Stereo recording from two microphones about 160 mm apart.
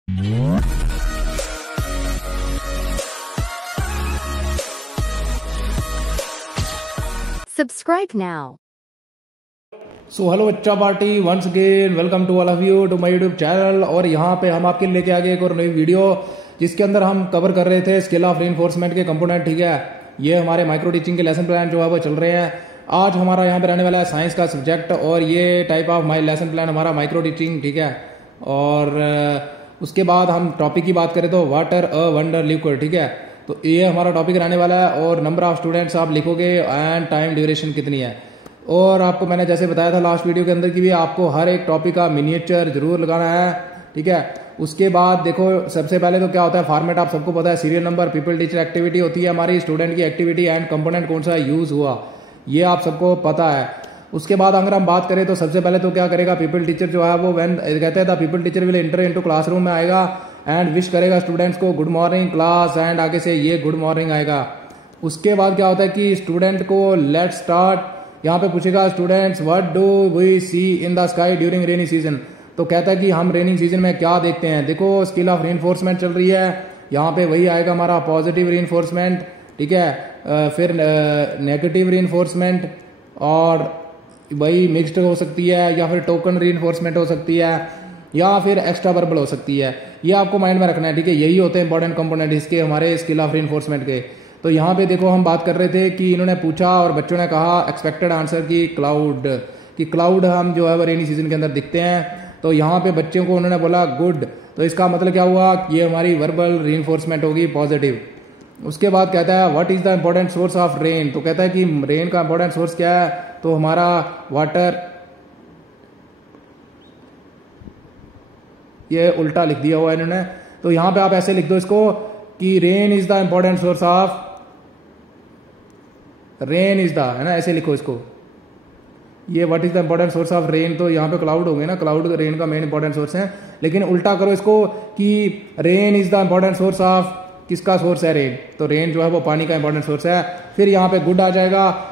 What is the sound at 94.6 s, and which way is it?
A man's voice, 25° right (ahead or behind).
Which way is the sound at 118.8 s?
20° right (ahead or behind).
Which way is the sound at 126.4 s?
20° right (ahead or behind).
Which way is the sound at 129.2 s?
20° right (ahead or behind).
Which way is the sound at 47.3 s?
25° right (ahead or behind).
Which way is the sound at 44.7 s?
25° right (ahead or behind).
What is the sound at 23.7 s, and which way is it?
A man's voice, 25° right (ahead or behind).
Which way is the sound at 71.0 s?
20° right (ahead or behind).